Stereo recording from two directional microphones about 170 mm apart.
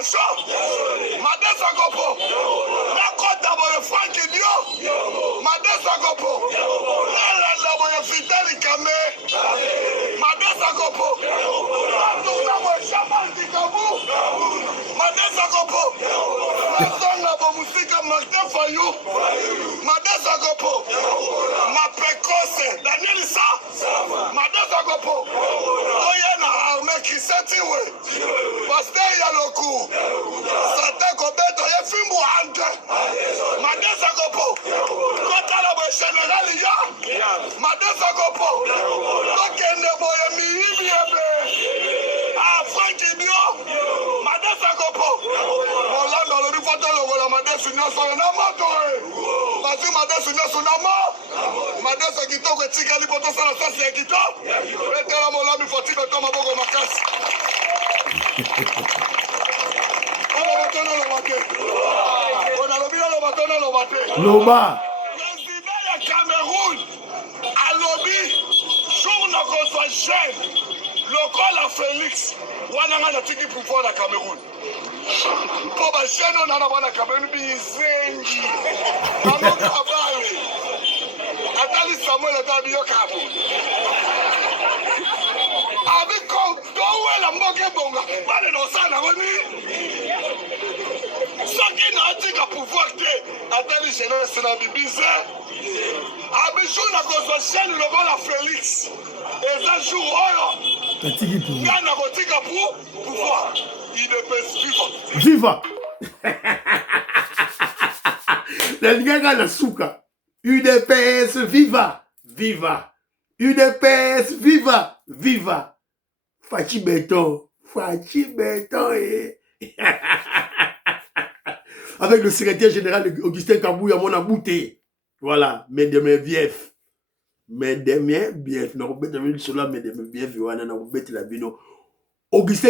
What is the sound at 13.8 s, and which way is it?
A man's voice, 40° right (ahead or behind).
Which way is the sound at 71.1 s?
40° right (ahead or behind).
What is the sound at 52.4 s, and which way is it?
Speech, 40° right (ahead or behind).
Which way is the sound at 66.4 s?
40° right (ahead or behind).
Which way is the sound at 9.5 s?
35° right (ahead or behind).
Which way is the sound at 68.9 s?
45° right (ahead or behind).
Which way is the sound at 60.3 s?
40° right (ahead or behind).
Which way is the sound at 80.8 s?
40° right (ahead or behind).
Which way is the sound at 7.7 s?
45° right (ahead or behind).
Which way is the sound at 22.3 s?
40° right (ahead or behind).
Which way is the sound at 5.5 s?
45° right (ahead or behind).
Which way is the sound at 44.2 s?
40° right (ahead or behind).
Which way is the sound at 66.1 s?
45° right (ahead or behind).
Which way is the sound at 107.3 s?
5° right (ahead or behind).